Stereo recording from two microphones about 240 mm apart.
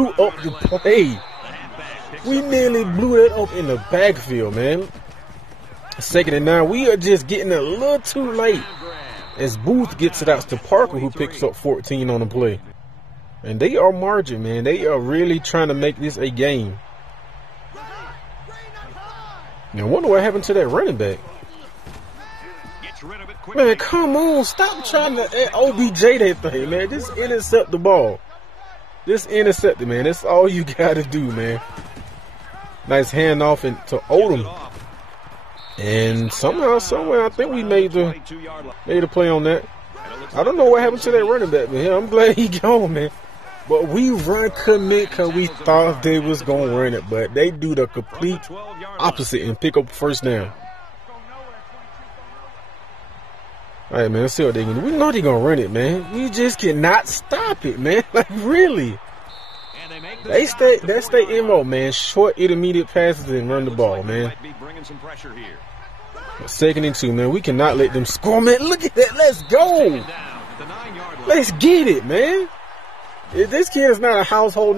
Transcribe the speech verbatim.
blew up the play. We merely blew it up in the backfield, man. Second and nine. We are just getting a little too late as Booth gets it out to Parker, who picks up fourteen on the play. And they are marching, man. They are really trying to make this a game. Now, I wonder what happened to that running back. Man, come on. Stop trying to O B J that thing, man. Just intercept the ball. Just intercept it, man. That's all you got to do, man. Nice handoff into Odom. And somehow, somewhere, I think we made the, made a play on that. I don't know what happened to that running back, man. I'm glad he gone, man. But we run commit because we thought they was going to run it. But they do the complete opposite and pick up first down. All right, man, let's see what they're going to do. We know they're going to run it, man. We just cannot stop it, man. Like, really. They stay, that's their M O, man. Short, intermediate passes and run the ball, man. Second and two, man. We cannot let them score, man. Look at that. Let's go. Let's get it, man. If this kid is not a household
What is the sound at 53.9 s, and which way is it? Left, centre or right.
A man's voice, centre.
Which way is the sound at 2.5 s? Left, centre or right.
Centre.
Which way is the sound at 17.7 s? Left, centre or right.
Centre.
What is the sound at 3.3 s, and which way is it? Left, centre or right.
Speech, centre.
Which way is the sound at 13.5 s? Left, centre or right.
Centre.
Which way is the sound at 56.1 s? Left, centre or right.
Centre.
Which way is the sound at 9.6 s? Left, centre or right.
Centre.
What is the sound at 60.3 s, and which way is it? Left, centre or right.
Speech, centre.